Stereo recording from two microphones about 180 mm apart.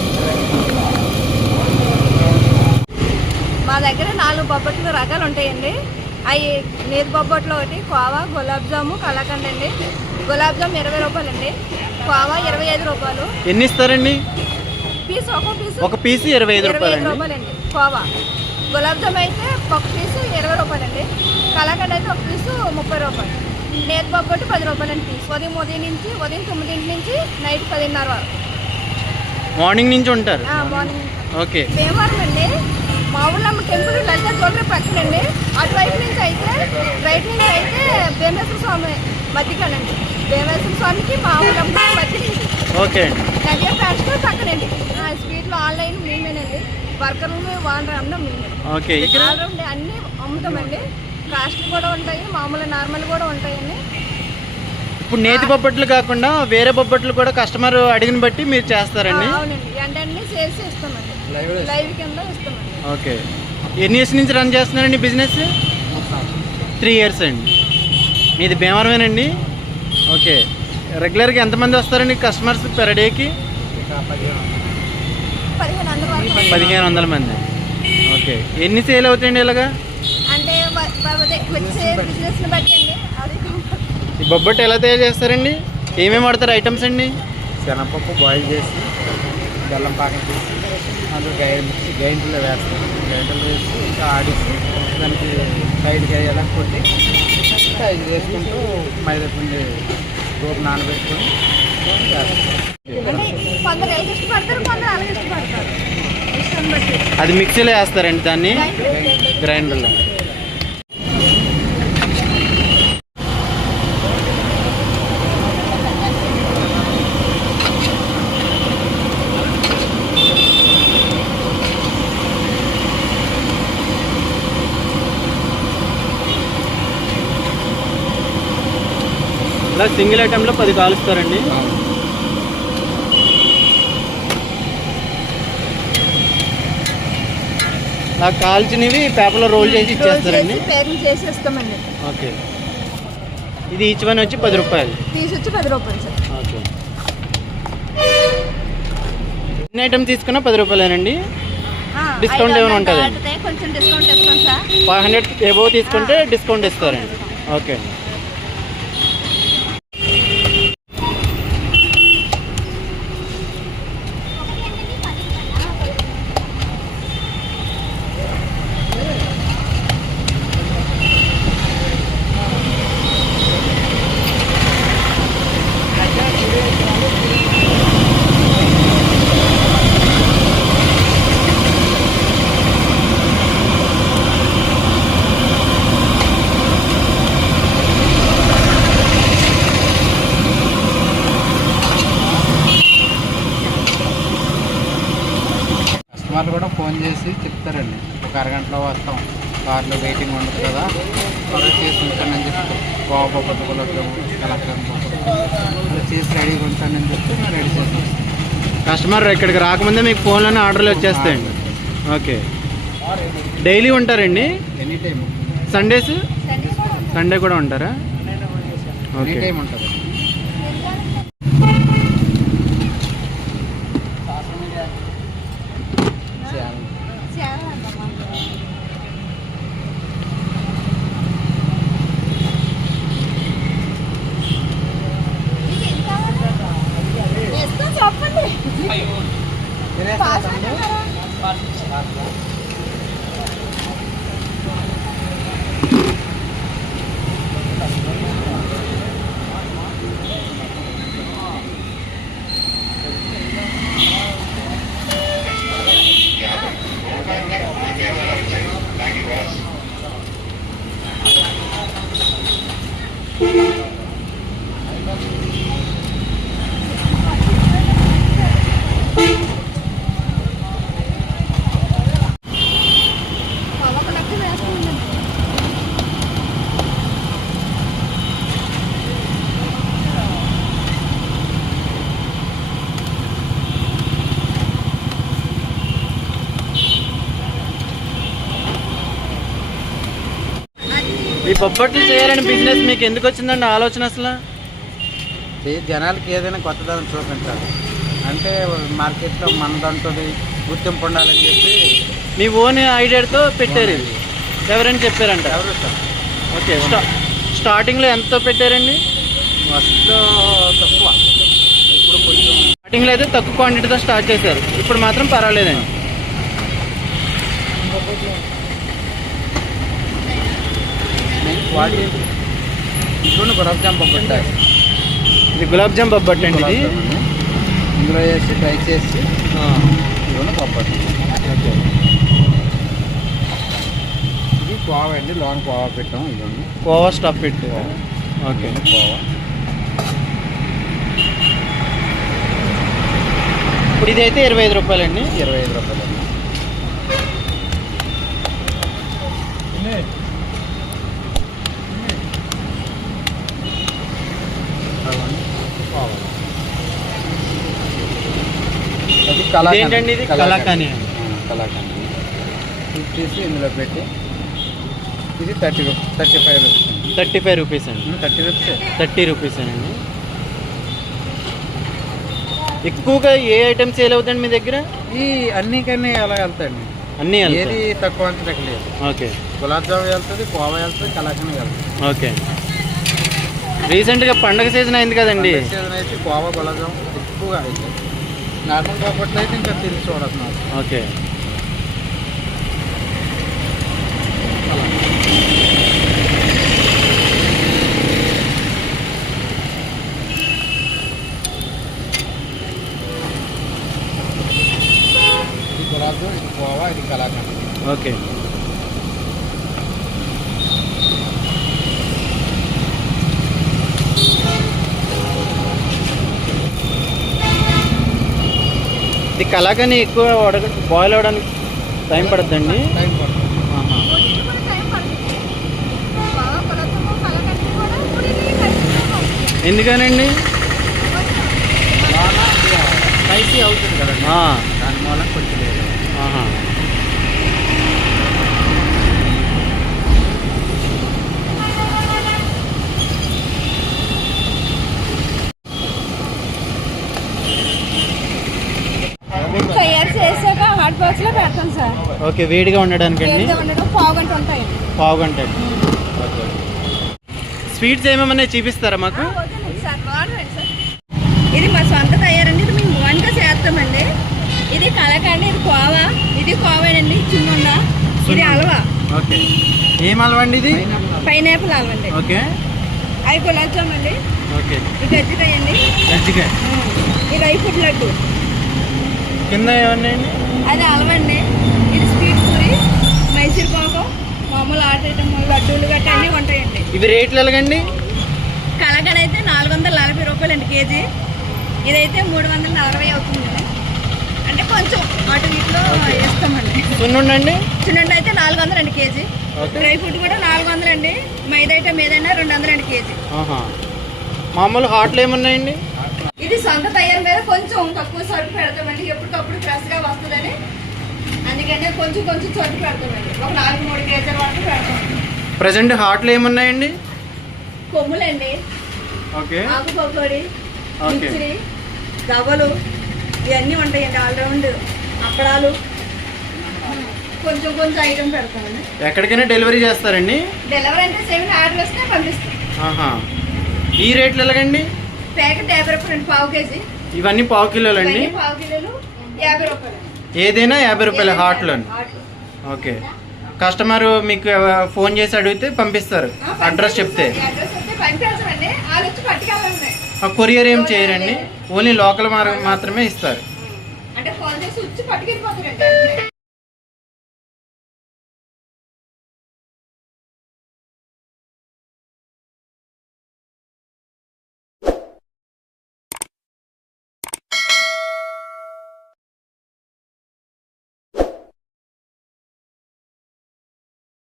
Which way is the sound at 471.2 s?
65° right (ahead or behind).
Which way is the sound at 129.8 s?
5° left (ahead or behind).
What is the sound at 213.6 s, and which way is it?
Speech, 5° left (ahead or behind).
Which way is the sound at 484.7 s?
45° right (ahead or behind).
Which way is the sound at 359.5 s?
5° right (ahead or behind).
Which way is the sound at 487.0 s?
Centre (ahead or behind).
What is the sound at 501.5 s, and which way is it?
Speech, 75° right (ahead or behind).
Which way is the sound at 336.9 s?
Centre (ahead or behind).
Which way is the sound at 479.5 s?
10° left (ahead or behind).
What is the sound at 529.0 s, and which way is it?
Speech, 5° left (ahead or behind).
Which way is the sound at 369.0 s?
Centre (ahead or behind).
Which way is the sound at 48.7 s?
Centre (ahead or behind).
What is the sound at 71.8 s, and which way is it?
Speech, 5° right (ahead or behind).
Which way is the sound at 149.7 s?
5° right (ahead or behind).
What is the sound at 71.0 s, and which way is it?
Speech, 5° right (ahead or behind).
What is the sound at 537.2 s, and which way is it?
Speech, 5° left (ahead or behind).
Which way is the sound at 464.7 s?
70° right (ahead or behind).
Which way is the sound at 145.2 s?
20° left (ahead or behind).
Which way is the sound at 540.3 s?
Centre (ahead or behind).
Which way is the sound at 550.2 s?
Centre (ahead or behind).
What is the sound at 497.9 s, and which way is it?
A woman's voice, 90° right.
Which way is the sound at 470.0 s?
10° left (ahead or behind).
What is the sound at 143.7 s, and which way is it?
Speech, centre (ahead or behind).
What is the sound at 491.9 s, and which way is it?
Speech, 80° right.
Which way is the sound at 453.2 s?
30° right (ahead or behind).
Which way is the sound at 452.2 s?
5° left (ahead or behind).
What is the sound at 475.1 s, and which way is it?
Speech, 60° right (ahead or behind).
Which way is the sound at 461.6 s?
70° right (ahead or behind).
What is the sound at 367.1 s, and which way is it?
Speech, centre (ahead or behind).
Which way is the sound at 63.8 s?
Centre (ahead or behind).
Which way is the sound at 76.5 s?
5° right (ahead or behind).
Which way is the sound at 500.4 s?
90° right.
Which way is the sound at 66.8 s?
5° right (ahead or behind).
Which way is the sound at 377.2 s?
5° right (ahead or behind).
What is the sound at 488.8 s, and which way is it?
A woman's voice, 90° right.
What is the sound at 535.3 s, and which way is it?
A woman's voice, 80° right.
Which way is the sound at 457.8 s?
Centre (ahead or behind).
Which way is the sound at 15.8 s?
Centre (ahead or behind).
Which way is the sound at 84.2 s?
5° left (ahead or behind).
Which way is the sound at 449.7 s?
30° right (ahead or behind).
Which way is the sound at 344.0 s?
Centre (ahead or behind).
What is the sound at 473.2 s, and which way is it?
Speech, 50° right (ahead or behind).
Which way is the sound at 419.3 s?
Centre (ahead or behind).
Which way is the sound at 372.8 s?
Centre (ahead or behind).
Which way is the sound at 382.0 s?
5° left (ahead or behind).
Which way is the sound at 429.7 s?
10° left (ahead or behind).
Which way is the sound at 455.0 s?
Centre (ahead or behind).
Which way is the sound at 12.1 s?
Centre (ahead or behind).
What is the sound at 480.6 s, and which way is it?
Speech, 40° right (ahead or behind).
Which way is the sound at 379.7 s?
5° right (ahead or behind).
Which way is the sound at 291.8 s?
5° left (ahead or behind).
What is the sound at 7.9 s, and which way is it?
Speech, 5° right (ahead or behind).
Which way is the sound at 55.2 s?
5° right (ahead or behind).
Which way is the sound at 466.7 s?
80° right.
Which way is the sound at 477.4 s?
50° right (ahead or behind).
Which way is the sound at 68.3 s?
5° right (ahead or behind).